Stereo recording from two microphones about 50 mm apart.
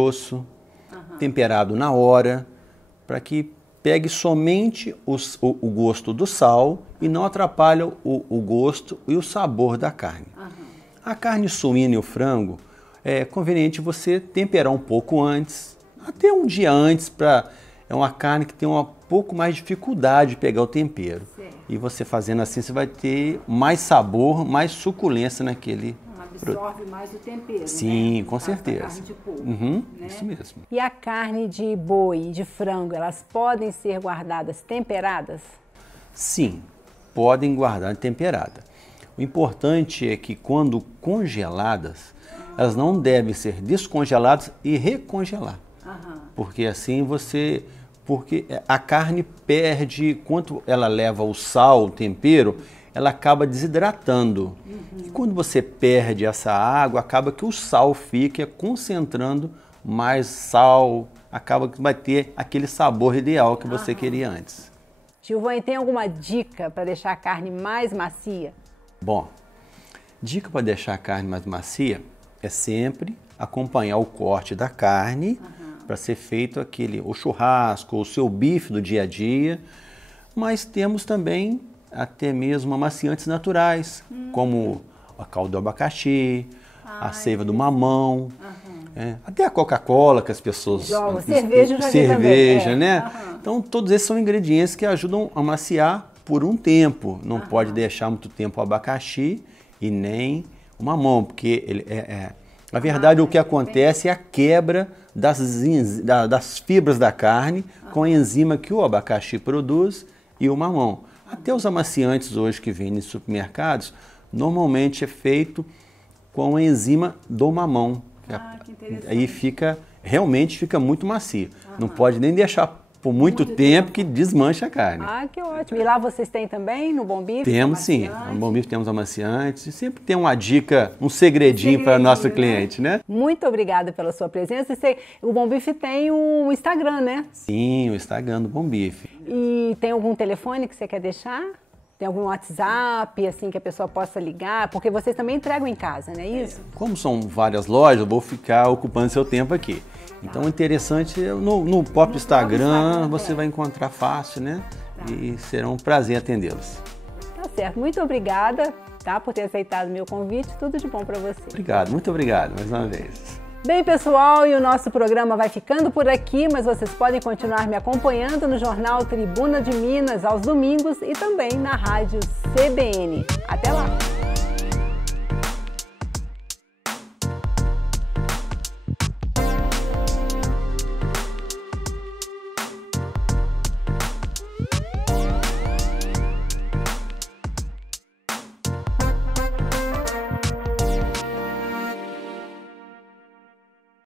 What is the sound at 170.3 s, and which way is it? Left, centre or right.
Speech, centre.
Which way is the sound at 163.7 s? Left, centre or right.
Centre.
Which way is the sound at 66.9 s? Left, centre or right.
Right.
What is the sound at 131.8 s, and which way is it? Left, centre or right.
A woman's voice, centre.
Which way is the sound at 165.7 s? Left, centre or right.
Centre.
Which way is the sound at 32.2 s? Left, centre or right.
Centre.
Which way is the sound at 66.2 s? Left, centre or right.
Centre.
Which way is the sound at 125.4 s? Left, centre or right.
Centre.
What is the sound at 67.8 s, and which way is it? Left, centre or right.
A woman's voice, centre.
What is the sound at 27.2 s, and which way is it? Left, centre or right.
Speech, centre.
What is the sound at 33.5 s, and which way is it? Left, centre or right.
A woman's voice, centre.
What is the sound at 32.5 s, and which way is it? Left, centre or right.
A woman's voice, centre.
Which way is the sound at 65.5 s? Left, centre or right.
Centre.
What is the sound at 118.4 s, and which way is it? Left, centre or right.
Speech, centre.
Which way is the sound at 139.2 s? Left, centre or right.
Right.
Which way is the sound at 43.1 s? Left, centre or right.
Centre.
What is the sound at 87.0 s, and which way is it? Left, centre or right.
Speech, centre.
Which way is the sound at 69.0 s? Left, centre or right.
Centre.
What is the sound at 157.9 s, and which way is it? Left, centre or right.
Speech, centre.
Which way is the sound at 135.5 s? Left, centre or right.
Right.